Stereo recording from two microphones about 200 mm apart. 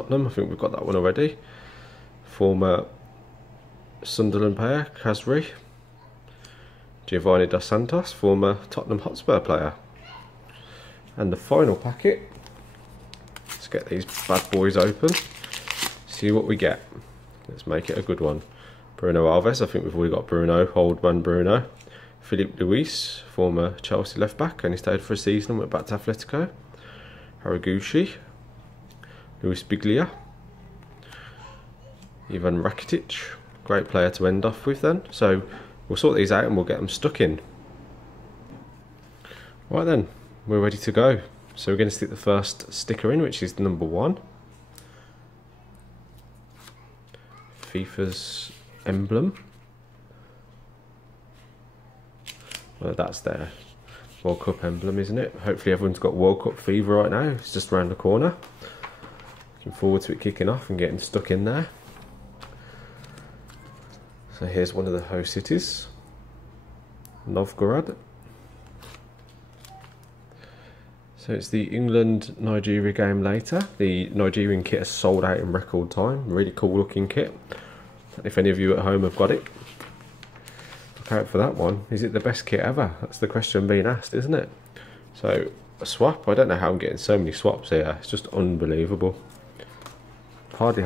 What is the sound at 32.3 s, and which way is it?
Speech, centre (ahead or behind).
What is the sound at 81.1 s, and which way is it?
Speech, 10° left (ahead or behind).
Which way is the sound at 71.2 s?
Centre (ahead or behind).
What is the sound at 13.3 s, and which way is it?
Speech, centre (ahead or behind).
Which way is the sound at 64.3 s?
15° left (ahead or behind).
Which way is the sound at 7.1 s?
5° left (ahead or behind).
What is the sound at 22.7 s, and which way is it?
Speech, centre (ahead or behind).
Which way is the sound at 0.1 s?
Centre (ahead or behind).